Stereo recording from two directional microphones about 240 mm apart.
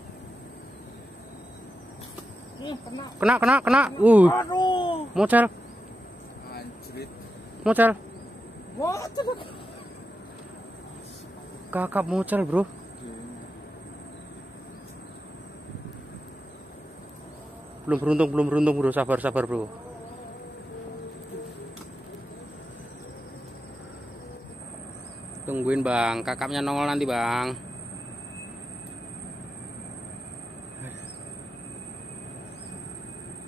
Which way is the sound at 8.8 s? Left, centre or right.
Centre.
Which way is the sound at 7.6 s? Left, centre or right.
Centre.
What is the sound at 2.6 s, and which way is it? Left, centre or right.
Speech, centre.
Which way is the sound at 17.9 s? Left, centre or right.
Centre.